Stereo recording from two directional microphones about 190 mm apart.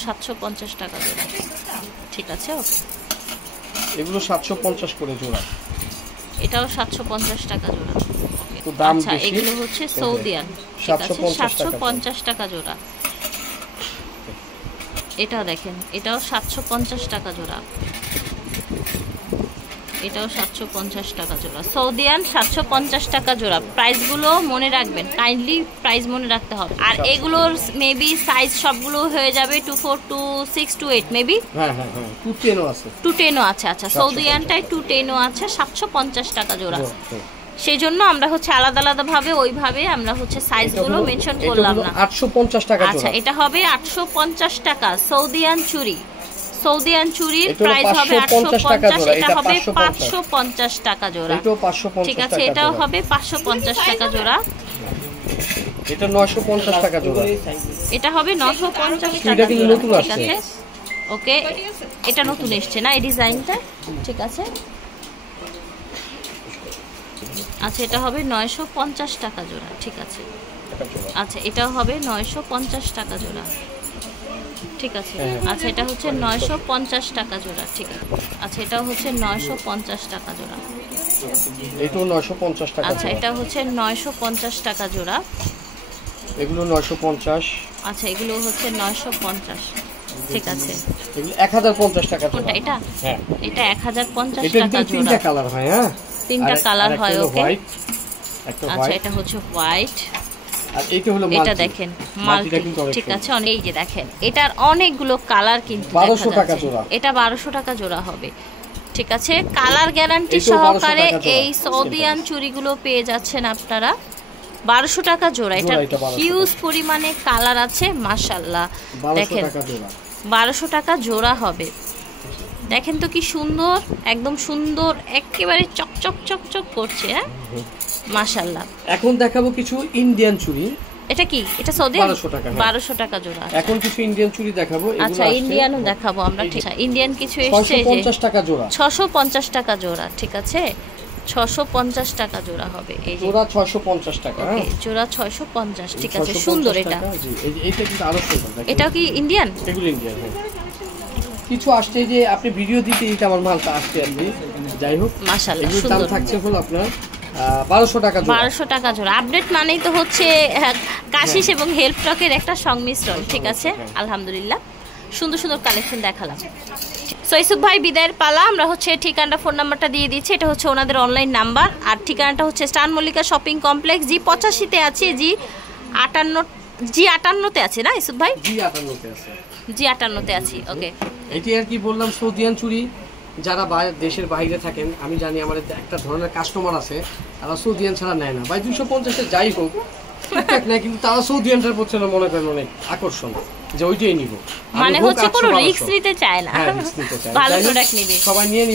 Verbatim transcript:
সাতশো পঞ্চাশ টাকা জোড়া। ঠিক আছে, ওকে। এগুলো সাতশো পঞ্চাশ করে জোড়া। এটাও সাতশো পঞ্চাশ টাকা জোড়া। তো দাম বেশি। আচ্ছা, এগুলো হচ্ছে সৌদিয়ান। সাতশো পঞ্চাশ টাকা জোড়া। এটা দেখেন, এটাও সাতশো পঞ্চাশ টাকা জোড়া। এটাও সাতশো পঞ্চাশ টাকা জোড়া। সৌদিয়ান সাতশো পঞ্চাশ টাকা জোড়া। প্রাইসগুলো মনে রাখবেন, কাইন্ডলি প্রাইস মনে রাখতে হবে। আর এগুলোর মেবি সাইজ সবগুলো হয়ে যাবে two four two six two eight maybe. হ্যাঁ হ্যাঁ হ্যাঁ, টু টেনও আছে। টু টেনও আছে। আচ্ছা, সৌদিয়ানটাই টু টেনও আছে, সাতশো পঞ্চাশ টাকা জোড়া। সেই জন্য আমরা হচ্ছে আলাদা আলাদা ভাবে ওইভাবে আমরা হচ্ছে সাইজগুলো মেনশন করলাম না। আটশো পঞ্চাশ টাকা। আচ্ছা, এটা হবে আটশো পঞ্চাশ টাকা। সৌদিয়ান চুড়ি, সৌদিয়ান চুড়ির প্রাইস হবে আটশো পঞ্চাশ। এটা হবে পাঁচশো পঞ্চাশ টাকা জোড়া। ঠিক আছে, এটাও হবে পাঁচশো পঞ্চাশ টাকা জোড়া। এটা নয়শো পঞ্চাশ টাকা জোড়া। এটা হবে নয়শো পঞ্চাশ টাকা জোড়া। ঠিক আছে, ওকে। এটা নতুন এসেছে না এই ডিজাইনটা? ঠিক আছে। আচ্ছা, এটা হবে নয়শো পঞ্চাশ টাকা জোড়া। ঠিক আছে। আচ্ছা, এটাও হবে নয়শো পঞ্চাশ টাকা জোড়া। ঠিক আছে। আচ্ছা, এটা হচ্ছে নয়শো পঞ্চাশ টাকা জোড়া। ঠিক আছে। আচ্ছা, এটাও হচ্ছে নয়শো পঞ্চাশ টাকা জোড়া। এটাও নয়শো পঞ্চাশ টাকা। আচ্ছা, এটা হচ্ছে নয়শো পঞ্চাশ টাকা জোড়া। এগুলো নয়শো পঞ্চাশ। আচ্ছা, এগুলো হচ্ছে নয়শো পঞ্চাশ। ঠিক আছে, এগুলো এক হাজার পঞ্চাশ টাকা জোড়া। কোনটা এটা? হ্যাঁ, এটা এক হাজার পঞ্চাশ টাকা জোড়া। তিনটা কালার হয়। হ্যাঁ, তিনটা কালার হয়। ওকে। আচ্ছা, এটা হচ্ছে হোয়াইট। আর এইটা হলো মাল্টি। এটা দেখেন মাল্টি। ঠিক আছে, এই যে দেখেন এটার অনেকগুলো কালার কিন্তু বারোশো টাকা জোড়া। এটা বারোশো টাকা জোড়া হবে। ঠিক আছে, কালার গ্যারান্টি সহকারে এই সৌদিয়ান চুড়িগুলো পেয়ে যাচ্ছেন আপনারা বারোশো টাকা জোড়া। এটা হিউজ পরিমাণে কালার আছে, মাশাআল্লাহ। দেখেন বারোশো টাকা জোড়া হবে। দেখেন তো কি সুন্দর, একদম সুন্দর, একেবারে চকচক চকচক করছে। হ্যাঁ, মাশাআল্লাহ। এখন দেখাবো কিছু ইন্ডিয়ান চুড়ি। এটা কি? এটা সৌদিয়ান বারোশো টাকা। বারোশো টাকা জোড়া। এখন কিছু ইন্ডিয়ান চুড়ি দেখাবো। আচ্ছা, ইন্ডিয়ানও দেখাবো আমরা। ঠিক আছে, ইন্ডিয়ান কিছু এসেছে যে ছয়শো পঞ্চাশ টাকা জোড়া। ছয়শো পঞ্চাশ টাকা জোড়া। ঠিক আছে, ছয়শো পঞ্চাশ টাকা জোড়া হবে। এই জোড়া ছয়শো পঞ্চাশ টাকা। ওকে, জোড়া ছয়শো পঞ্চাশ। ঠিক আছে, সুন্দর। এটা এইটা কিন্তু আরো সুন্দর। এটা কি ইন্ডিয়ান? এগুলো ইন্ডিয়ান। কিছু আসছে যে আপনি ভিডিও দিতে এটা আমার মালটা আসছে আর কি। যাই হোক, মাশাআল্লাহ, সুন্দর। দাম থাকছে হলো আপনার বারোশো টাকা জোড়া। বারোশো টাকা জোড়া। আপডেট মানেই তো হচ্ছে কাশিস এবং হেল্পটকের একটা সংমিশ্রণ। ঠিক আছে, আলহামদুলিল্লাহ, সুন্দর সুন্দর কালেকশন দেখালাম। সো ইউসুফ ভাই বিদায়ের পালা। আমরা হচ্ছে ঠিকানাটা, ফোন নাম্বারটা দিয়ে দিচ্ছি। এটা হচ্ছে ওনাদের অনলাইন নাম্বার। আর ঠিকানাটা হচ্ছে স্টান মল্লিকা শপিং কমপ্লেক্স, জি পঁচাশিতে আছে, জি আটান্ন জি আটান্নতে আছে না ইউসুফ ভাই? জি আটান্নতে আছে। জি আটান্নতে আছি। ওকে, এটি আর কি বললাম, সৌদিয়ান চুড়ি। যারা দেশের বাইরে থাকেন, আমি জানি আমাদের একটা ধরনের কাস্টমার আছে, তারা সৌদিয়ান ছাড়া নেয় না। ভাই দুইশো পঞ্চাশে যাই হোক ঠিকঠাক নেয়, কিন্তু তারা সৌদিয়ানটার প্রতি মনে করেন অনেক আকর্ষণ, যে ওইটাই নিব। মানে হচ্ছে কোনো রিস্ক নিতে চায় না, ভালো প্রোডাক্ট নিবে, সবাই নিয়ে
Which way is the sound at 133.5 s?
5° left (ahead or behind).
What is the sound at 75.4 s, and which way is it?
Speech, centre (ahead or behind).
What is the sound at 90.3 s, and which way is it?
Speech, 15° left (ahead or behind).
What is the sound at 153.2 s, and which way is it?
A woman's voice, 15° left (ahead or behind).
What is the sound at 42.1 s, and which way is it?
A woman's voice, centre (ahead or behind).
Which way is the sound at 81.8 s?
5° left (ahead or behind).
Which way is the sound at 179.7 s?
5° right (ahead or behind).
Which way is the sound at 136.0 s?
Centre (ahead or behind).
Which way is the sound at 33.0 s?
Centre (ahead or behind).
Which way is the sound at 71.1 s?
Centre (ahead or behind).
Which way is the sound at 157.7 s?
15° left (ahead or behind).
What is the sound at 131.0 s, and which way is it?
A woman's voice, centre (ahead or behind).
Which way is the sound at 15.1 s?
5° right (ahead or behind).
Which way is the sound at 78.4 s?
Centre (ahead or behind).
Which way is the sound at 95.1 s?
15° left (ahead or behind).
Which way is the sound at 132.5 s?
Centre (ahead or behind).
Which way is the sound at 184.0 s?
5° left (ahead or behind).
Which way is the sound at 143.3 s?
20° right (ahead or behind).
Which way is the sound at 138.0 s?
25° left (ahead or behind).